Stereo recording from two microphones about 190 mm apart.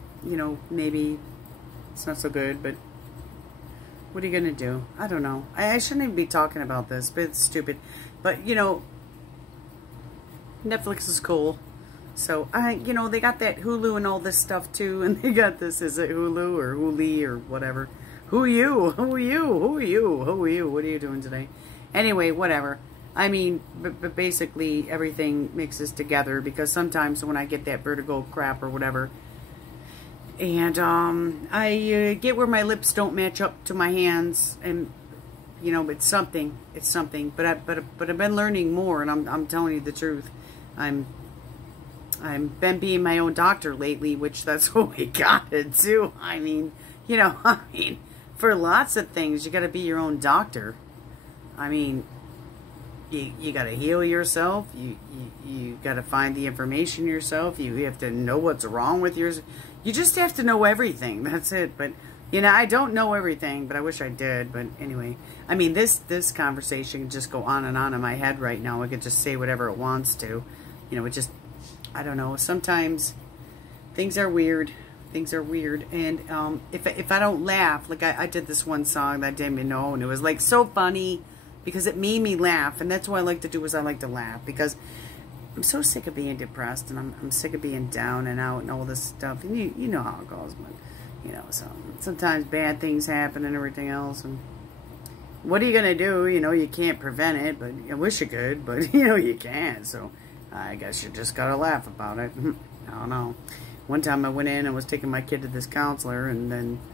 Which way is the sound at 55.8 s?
15° right (ahead or behind).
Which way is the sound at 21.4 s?
15° right (ahead or behind).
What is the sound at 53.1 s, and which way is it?
A woman's voice, 15° right (ahead or behind).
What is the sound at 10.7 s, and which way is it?
Speech, 15° right (ahead or behind).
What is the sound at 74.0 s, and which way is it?
A woman's voice, 15° right (ahead or behind).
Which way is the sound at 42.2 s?
15° right (ahead or behind).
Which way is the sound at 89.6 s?
15° right (ahead or behind).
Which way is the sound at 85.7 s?
15° right (ahead or behind).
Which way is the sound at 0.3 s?
15° right (ahead or behind).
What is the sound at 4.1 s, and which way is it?
Speech, 15° right (ahead or behind).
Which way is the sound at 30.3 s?
10° right (ahead or behind).